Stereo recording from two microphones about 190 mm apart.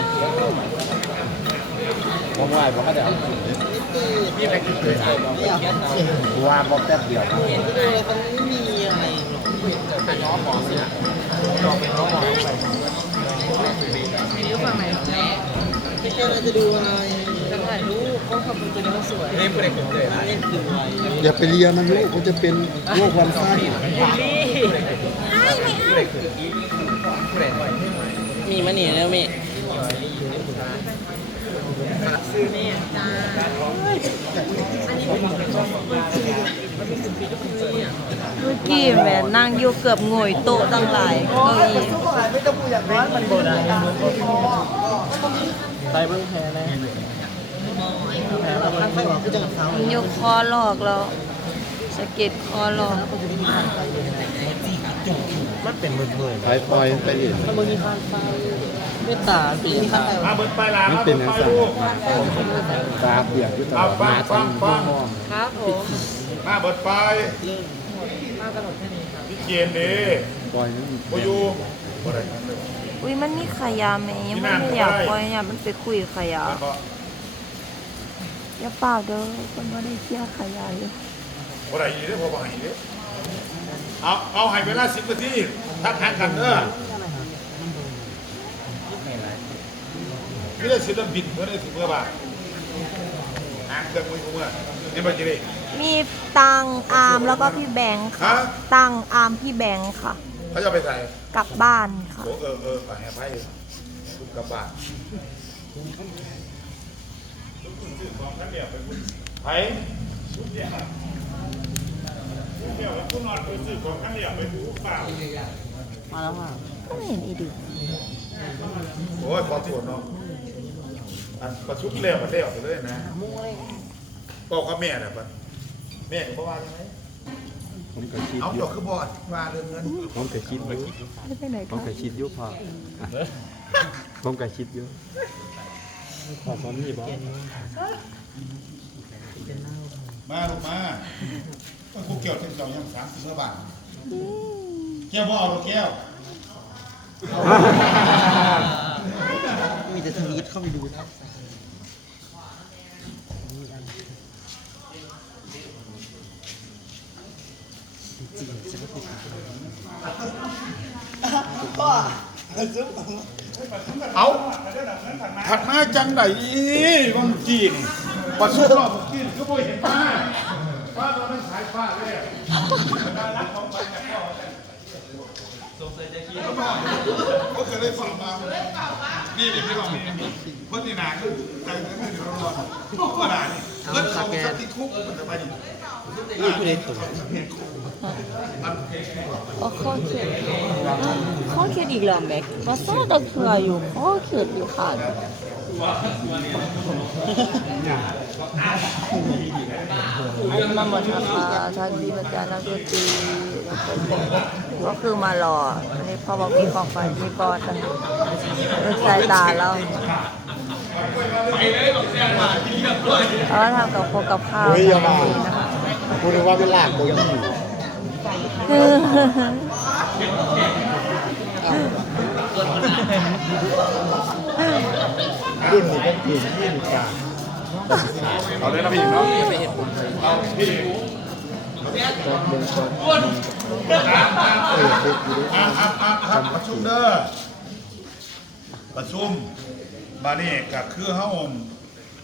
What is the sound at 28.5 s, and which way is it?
Speech, 50° left (ahead or behind).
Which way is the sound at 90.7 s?
Centre (ahead or behind).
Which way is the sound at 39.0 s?
10° left (ahead or behind).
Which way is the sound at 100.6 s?
5° left (ahead or behind).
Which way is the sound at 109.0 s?
10° left (ahead or behind).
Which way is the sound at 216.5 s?
40° left (ahead or behind).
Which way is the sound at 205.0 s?
10° right (ahead or behind).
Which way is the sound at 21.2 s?
70° left (ahead or behind).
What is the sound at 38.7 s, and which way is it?
Speech, centre (ahead or behind).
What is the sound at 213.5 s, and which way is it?
Speech, 10° right (ahead or behind).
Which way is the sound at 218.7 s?
15° right (ahead or behind).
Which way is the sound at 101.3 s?
15° right (ahead or behind).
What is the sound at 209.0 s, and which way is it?
Speech, 15° right (ahead or behind).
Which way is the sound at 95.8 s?
15° right (ahead or behind).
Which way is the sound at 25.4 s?
35° left (ahead or behind).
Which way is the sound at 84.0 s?
5° left (ahead or behind).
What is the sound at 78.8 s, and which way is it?
A woman's voice, 5° right (ahead or behind).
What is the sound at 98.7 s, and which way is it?
Speech, 15° right (ahead or behind).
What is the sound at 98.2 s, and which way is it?
Speech, 5° left (ahead or behind).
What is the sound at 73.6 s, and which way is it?
A woman's voice, centre (ahead or behind).